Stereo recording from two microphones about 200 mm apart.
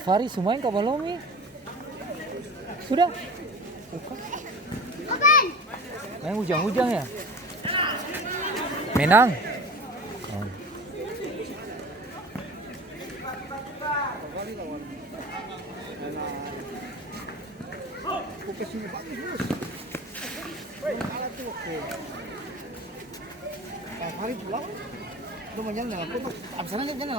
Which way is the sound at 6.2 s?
5° right (ahead or behind).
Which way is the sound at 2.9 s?
25° right (ahead or behind).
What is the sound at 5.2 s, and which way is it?
Children playing, 45° left (ahead or behind).